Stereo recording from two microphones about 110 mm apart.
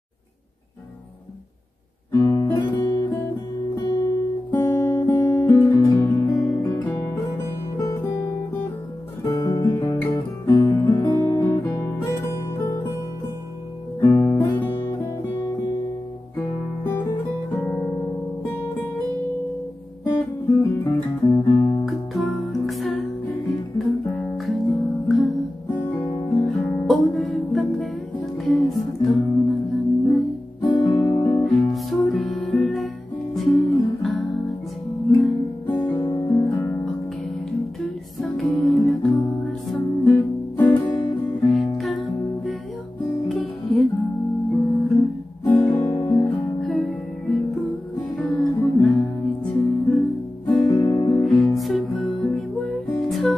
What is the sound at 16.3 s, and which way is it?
Guitar, 20° left (ahead or behind).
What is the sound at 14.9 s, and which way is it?
Music, 20° left (ahead or behind).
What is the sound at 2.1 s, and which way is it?
Music, 25° left (ahead or behind).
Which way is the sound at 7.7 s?
30° left (ahead or behind).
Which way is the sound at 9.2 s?
30° left (ahead or behind).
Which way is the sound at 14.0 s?
15° left (ahead or behind).